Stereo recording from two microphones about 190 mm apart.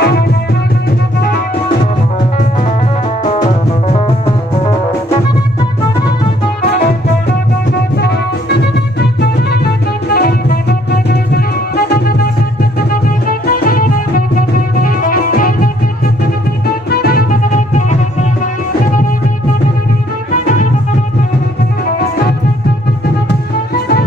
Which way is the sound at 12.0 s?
50° left (ahead or behind).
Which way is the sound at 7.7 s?
60° left (ahead or behind).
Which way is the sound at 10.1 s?
55° left (ahead or behind).